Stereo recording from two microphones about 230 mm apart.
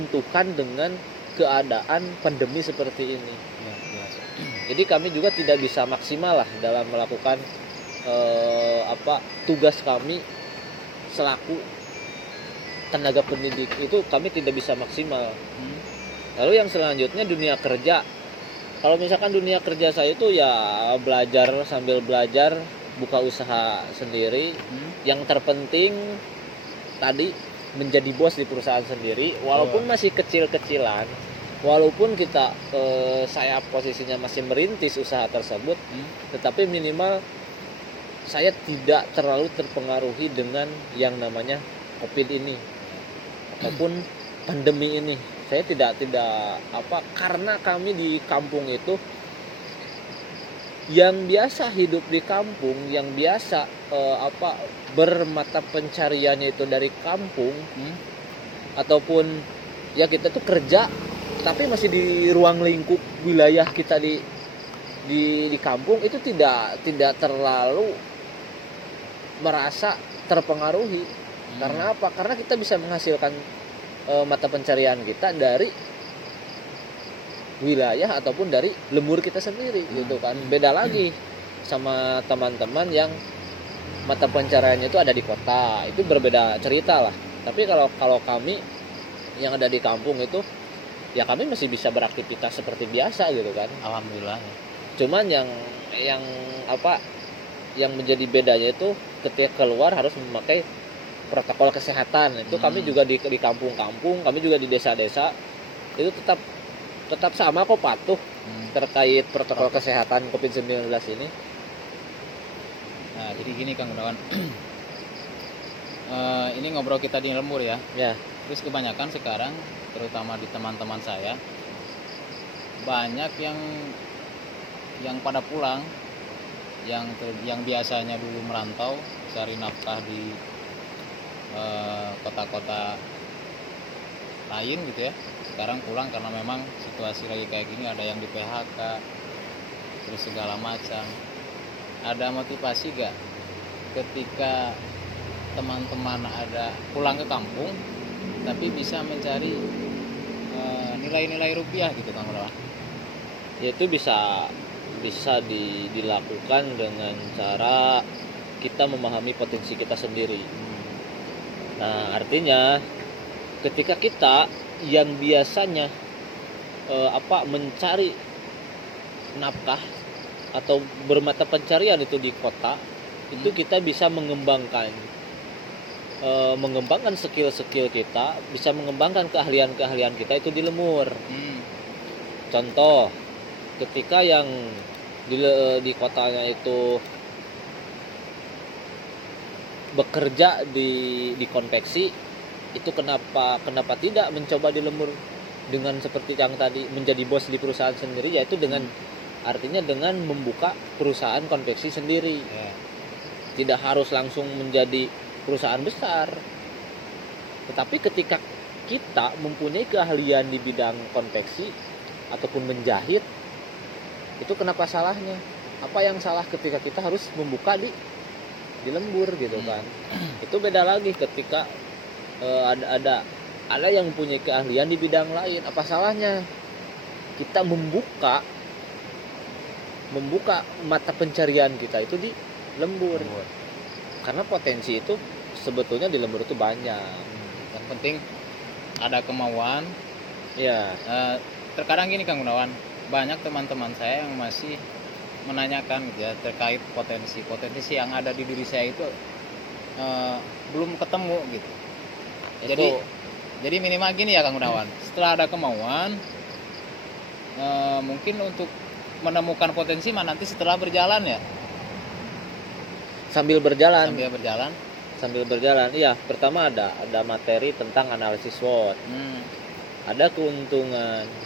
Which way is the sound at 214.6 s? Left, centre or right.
Centre.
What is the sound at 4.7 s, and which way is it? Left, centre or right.
Speech, right.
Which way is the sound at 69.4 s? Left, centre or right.
Centre.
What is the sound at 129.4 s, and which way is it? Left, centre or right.
Speech, left.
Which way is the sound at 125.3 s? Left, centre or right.
Left.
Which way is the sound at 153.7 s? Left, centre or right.
Right.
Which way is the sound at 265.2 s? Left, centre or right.
Right.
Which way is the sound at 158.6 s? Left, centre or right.
Right.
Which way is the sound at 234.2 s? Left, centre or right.
Right.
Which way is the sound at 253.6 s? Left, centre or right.
Left.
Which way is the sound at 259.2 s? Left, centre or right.
Left.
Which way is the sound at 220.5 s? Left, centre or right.
Right.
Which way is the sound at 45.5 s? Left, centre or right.
Centre.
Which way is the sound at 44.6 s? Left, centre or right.
Right.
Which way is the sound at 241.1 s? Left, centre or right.
Left.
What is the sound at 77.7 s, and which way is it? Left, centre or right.
Speech, centre.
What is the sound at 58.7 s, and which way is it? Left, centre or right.
Speech, right.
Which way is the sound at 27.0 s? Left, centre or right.
Right.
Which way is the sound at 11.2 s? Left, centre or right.
Right.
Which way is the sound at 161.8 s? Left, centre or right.
Right.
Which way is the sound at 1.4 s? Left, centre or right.
Right.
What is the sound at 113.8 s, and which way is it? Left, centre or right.
Speech, left.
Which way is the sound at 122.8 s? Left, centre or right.
Left.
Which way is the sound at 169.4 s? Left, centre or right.
Right.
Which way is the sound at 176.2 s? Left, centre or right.
Right.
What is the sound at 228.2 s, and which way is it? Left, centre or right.
Speech, centre.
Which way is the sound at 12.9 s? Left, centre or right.
Right.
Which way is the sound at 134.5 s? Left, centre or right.
Left.